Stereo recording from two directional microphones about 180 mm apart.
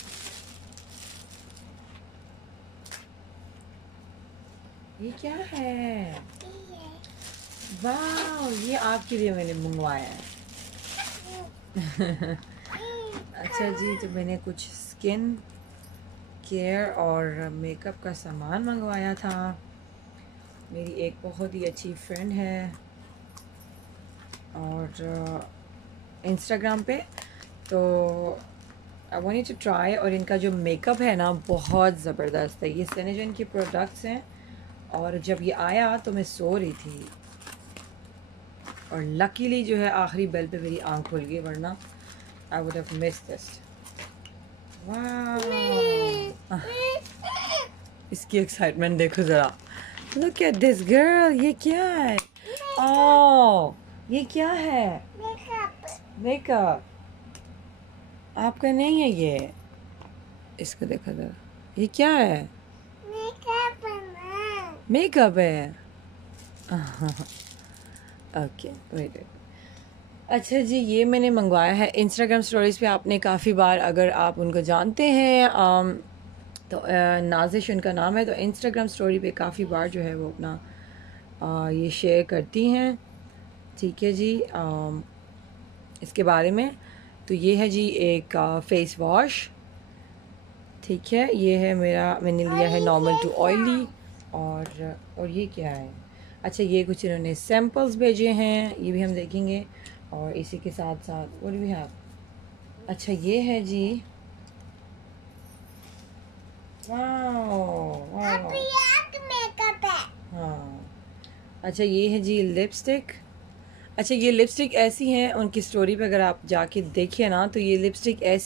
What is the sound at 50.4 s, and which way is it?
Speech, 70° right (ahead or behind).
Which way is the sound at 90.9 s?
65° right (ahead or behind).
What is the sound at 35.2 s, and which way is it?
Speech, 70° right (ahead or behind).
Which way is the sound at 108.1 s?
25° right (ahead or behind).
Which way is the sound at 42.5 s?
65° right (ahead or behind).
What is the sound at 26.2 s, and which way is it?
Speech, 70° right (ahead or behind).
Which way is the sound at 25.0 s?
70° right (ahead or behind).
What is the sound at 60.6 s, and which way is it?
Speech, 65° right (ahead or behind).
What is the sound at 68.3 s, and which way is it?
Speech, 45° right (ahead or behind).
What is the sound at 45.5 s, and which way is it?
A child's voice, 35° right (ahead or behind).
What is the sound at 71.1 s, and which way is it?
Speech, 55° right (ahead or behind).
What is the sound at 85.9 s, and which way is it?
Speech, 60° right (ahead or behind).